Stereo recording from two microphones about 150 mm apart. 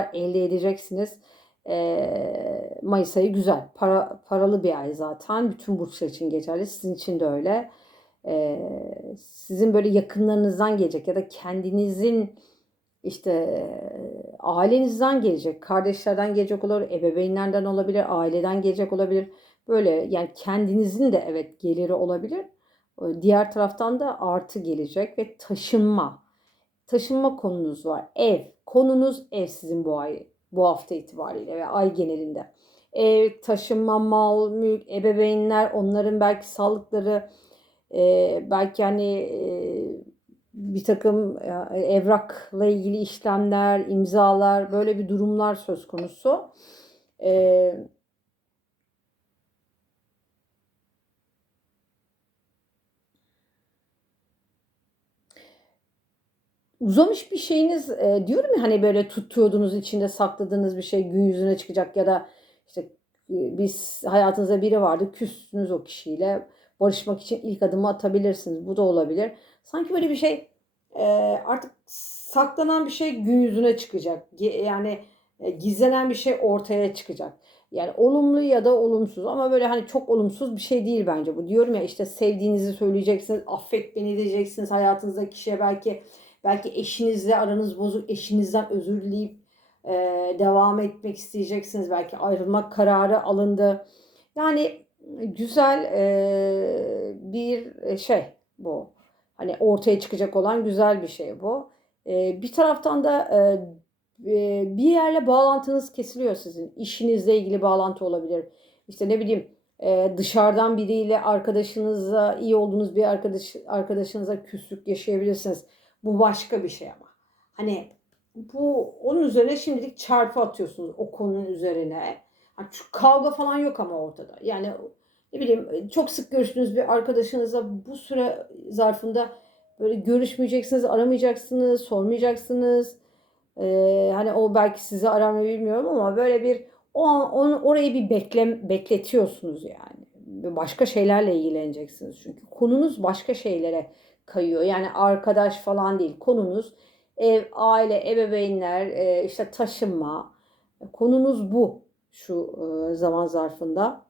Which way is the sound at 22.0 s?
25° left (ahead or behind).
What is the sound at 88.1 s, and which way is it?
A woman's voice, 55° left (ahead or behind).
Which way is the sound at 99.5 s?
30° left (ahead or behind).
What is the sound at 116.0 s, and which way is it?
Speech, 50° left (ahead or behind).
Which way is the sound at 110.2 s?
30° left (ahead or behind).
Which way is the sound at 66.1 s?
30° left (ahead or behind).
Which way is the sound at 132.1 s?
30° left (ahead or behind).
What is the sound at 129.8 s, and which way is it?
Speech, 40° left (ahead or behind).